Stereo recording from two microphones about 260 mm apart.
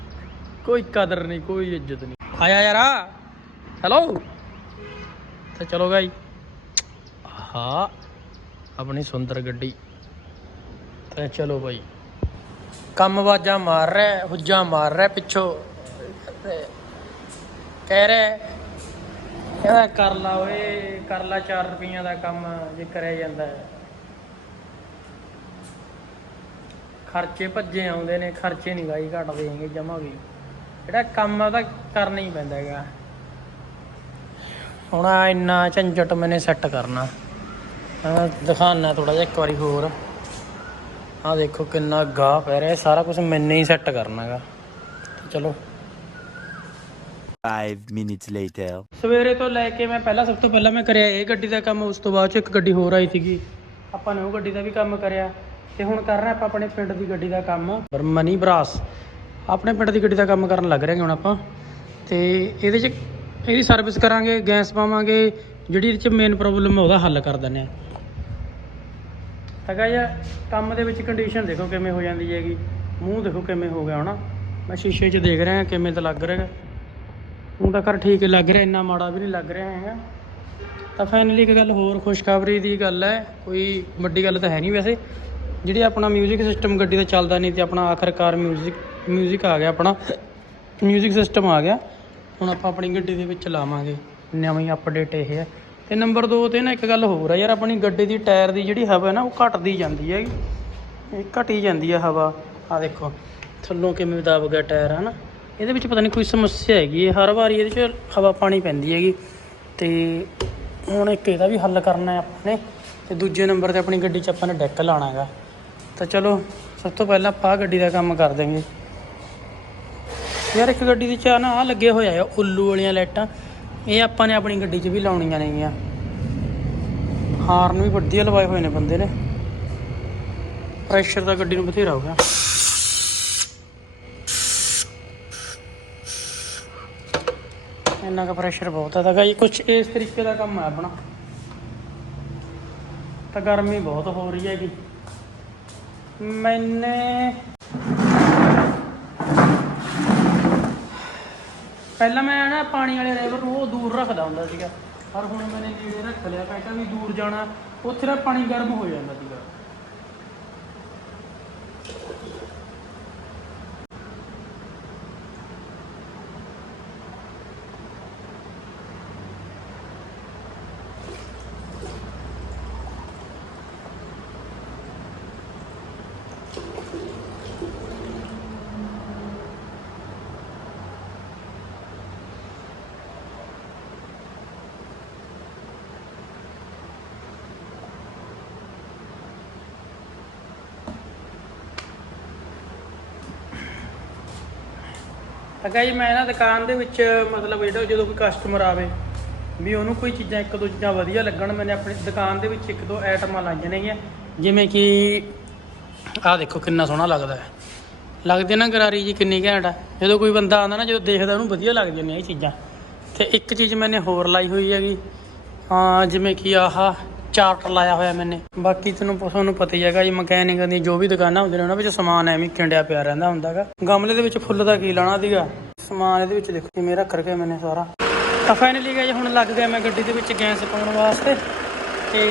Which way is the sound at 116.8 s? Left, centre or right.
Centre.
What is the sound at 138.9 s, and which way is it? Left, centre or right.
Speech, right.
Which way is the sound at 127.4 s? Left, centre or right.
Centre.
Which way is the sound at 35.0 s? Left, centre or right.
Centre.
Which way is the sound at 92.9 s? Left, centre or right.
Centre.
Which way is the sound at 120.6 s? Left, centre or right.
Centre.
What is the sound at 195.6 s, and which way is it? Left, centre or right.
A man's voice, centre.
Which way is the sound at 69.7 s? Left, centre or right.
Centre.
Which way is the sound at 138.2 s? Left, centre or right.
Centre.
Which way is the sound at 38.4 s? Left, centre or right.
Centre.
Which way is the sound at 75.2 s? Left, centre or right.
Centre.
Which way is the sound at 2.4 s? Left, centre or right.
Centre.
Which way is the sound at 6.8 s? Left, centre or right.
Centre.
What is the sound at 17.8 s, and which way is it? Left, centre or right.
Speech, centre.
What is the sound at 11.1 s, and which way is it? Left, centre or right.
A man's voice, centre.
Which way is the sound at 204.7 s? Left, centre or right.
Centre.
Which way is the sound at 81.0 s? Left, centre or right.
Right.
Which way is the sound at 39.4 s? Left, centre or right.
Centre.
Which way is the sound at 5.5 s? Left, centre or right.
Centre.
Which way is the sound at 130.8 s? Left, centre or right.
Centre.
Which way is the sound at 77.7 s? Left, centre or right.
Centre.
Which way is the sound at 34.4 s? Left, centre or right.
Right.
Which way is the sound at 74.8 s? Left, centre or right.
Right.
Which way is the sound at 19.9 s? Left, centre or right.
Right.